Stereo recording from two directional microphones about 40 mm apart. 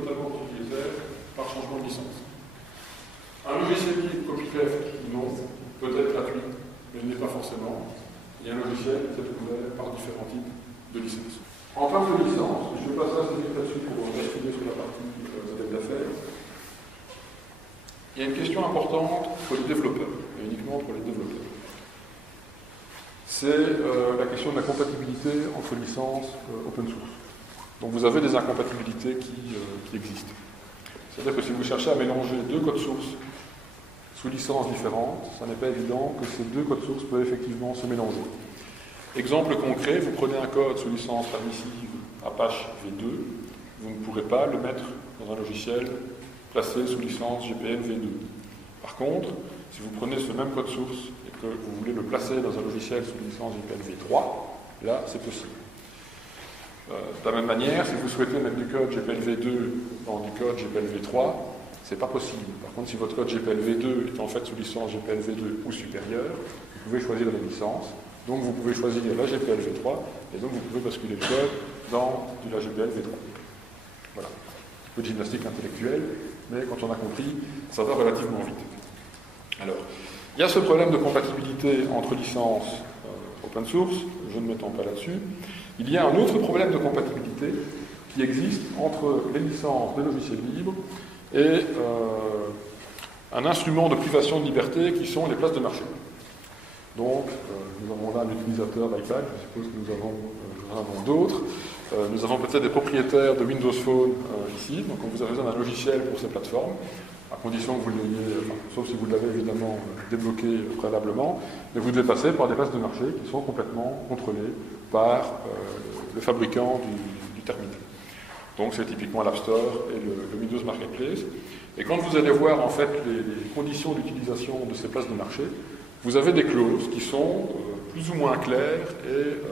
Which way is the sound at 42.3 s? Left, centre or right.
Left.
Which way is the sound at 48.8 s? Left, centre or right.
Centre.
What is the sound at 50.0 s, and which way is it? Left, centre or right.
A man's voice, left.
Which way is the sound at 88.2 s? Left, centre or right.
Right.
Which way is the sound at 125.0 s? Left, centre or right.
Centre.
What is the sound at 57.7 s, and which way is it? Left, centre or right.
A man's voice, left.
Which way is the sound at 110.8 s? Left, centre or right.
Right.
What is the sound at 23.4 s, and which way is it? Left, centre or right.
A man's voice, right.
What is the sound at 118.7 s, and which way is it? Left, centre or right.
Speech, centre.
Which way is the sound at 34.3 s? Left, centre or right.
Right.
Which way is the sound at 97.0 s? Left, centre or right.
Right.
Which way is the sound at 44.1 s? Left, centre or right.
Centre.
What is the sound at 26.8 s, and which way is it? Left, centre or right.
A man's voice, centre.